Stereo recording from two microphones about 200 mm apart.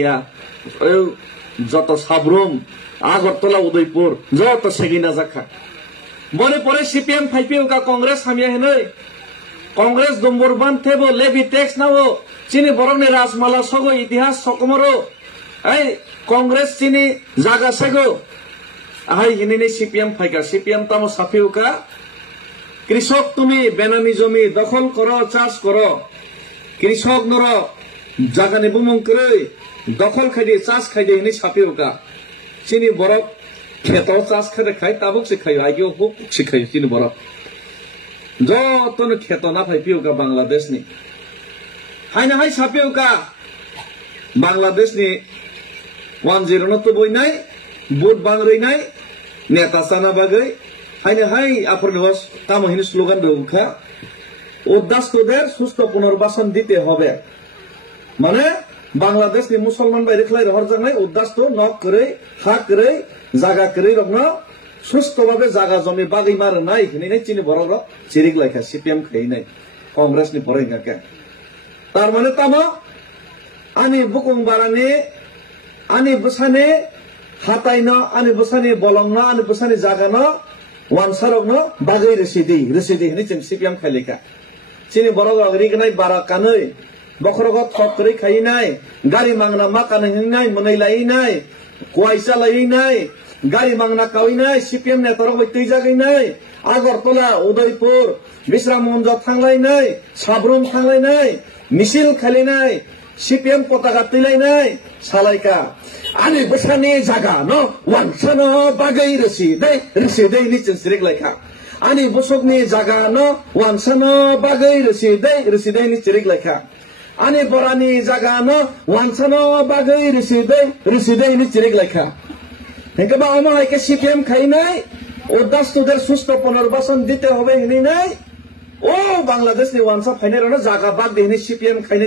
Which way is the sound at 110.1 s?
50° left (ahead or behind).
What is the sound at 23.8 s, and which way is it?
A man's voice, 60° left (ahead or behind).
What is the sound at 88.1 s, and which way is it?
A man's voice, 50° left (ahead or behind).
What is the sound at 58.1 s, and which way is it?
A man's voice, 50° left (ahead or behind).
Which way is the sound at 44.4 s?
65° left (ahead or behind).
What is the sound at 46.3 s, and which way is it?
A man's voice, 65° left (ahead or behind).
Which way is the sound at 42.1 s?
60° left (ahead or behind).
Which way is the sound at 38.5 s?
60° left (ahead or behind).